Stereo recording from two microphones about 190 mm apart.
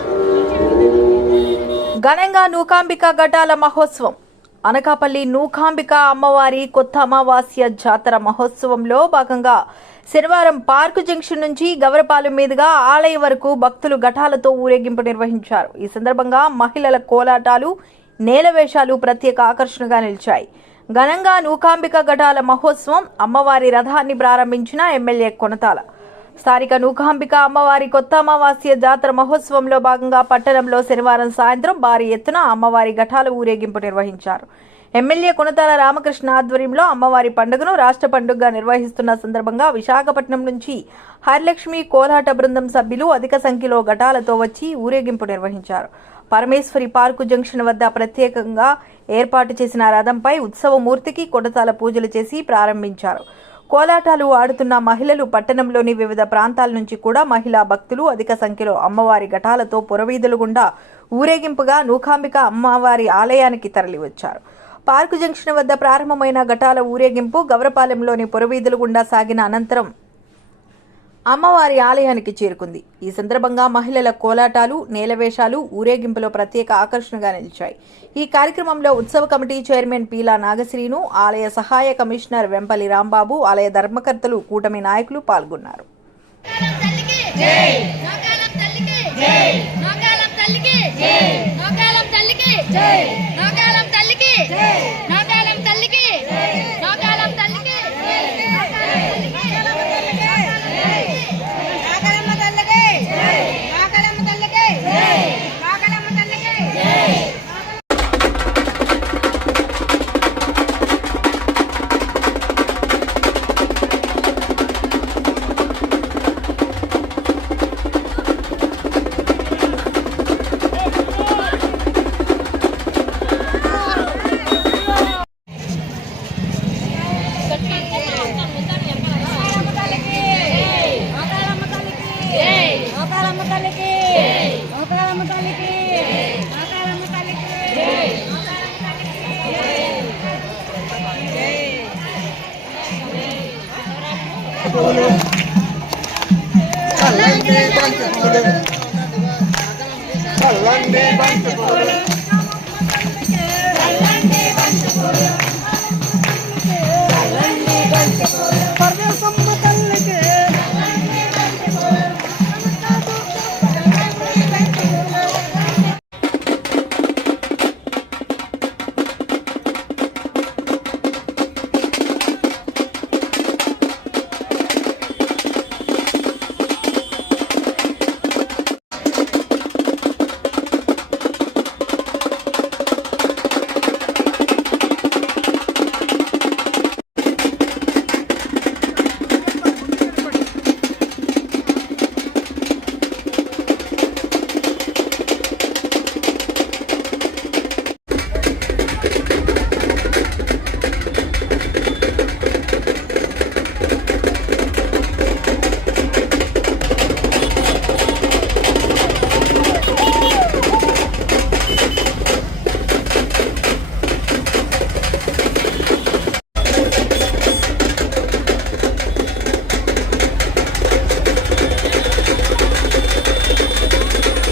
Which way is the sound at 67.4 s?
15° right (ahead or behind).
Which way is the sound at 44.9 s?
10° right (ahead or behind).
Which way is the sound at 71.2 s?
15° right (ahead or behind).